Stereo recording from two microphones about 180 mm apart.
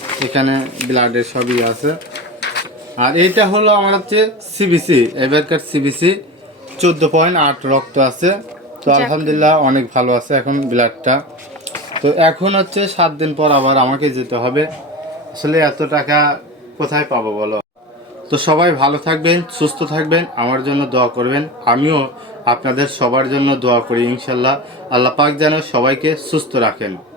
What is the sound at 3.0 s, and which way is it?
Speech, 40° right (ahead or behind).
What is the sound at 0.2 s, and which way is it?
Speech, 35° right (ahead or behind).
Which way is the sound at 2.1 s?
70° left (ahead or behind).